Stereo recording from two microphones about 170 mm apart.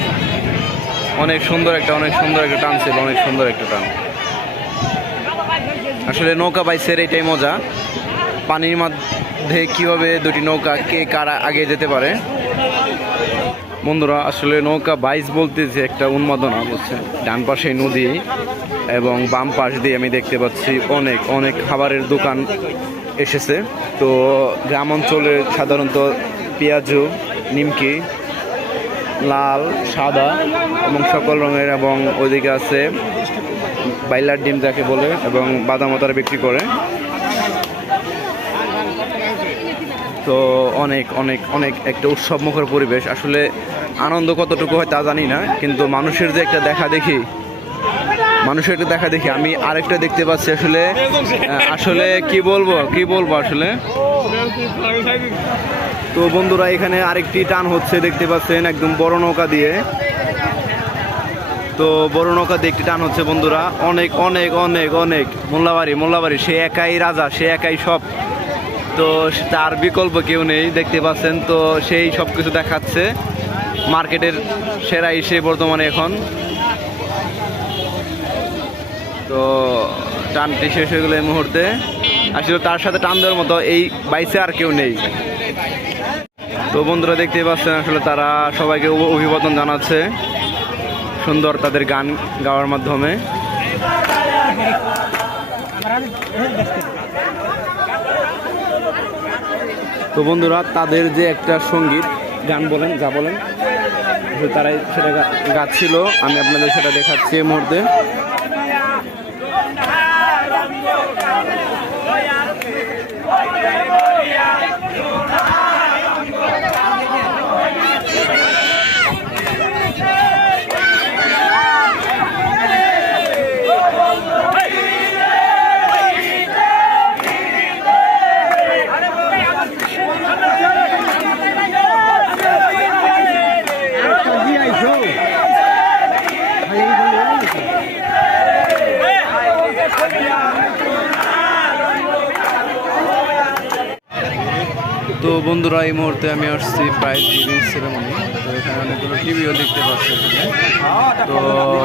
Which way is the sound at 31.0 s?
10° right (ahead or behind).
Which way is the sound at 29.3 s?
15° right (ahead or behind).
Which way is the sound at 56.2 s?
10° right (ahead or behind).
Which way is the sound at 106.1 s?
40° right (ahead or behind).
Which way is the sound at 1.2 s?
10° right (ahead or behind).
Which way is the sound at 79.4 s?
5° right (ahead or behind).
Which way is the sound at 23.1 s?
15° right (ahead or behind).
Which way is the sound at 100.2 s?
25° right (ahead or behind).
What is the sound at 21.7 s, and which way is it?
Speech, 10° right (ahead or behind).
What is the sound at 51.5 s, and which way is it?
Speech, 5° right (ahead or behind).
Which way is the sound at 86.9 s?
5° right (ahead or behind).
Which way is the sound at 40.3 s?
10° right (ahead or behind).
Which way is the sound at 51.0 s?
75° right (ahead or behind).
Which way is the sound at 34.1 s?
10° right (ahead or behind).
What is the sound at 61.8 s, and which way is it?
Speech, 5° right (ahead or behind).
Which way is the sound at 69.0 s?
10° right (ahead or behind).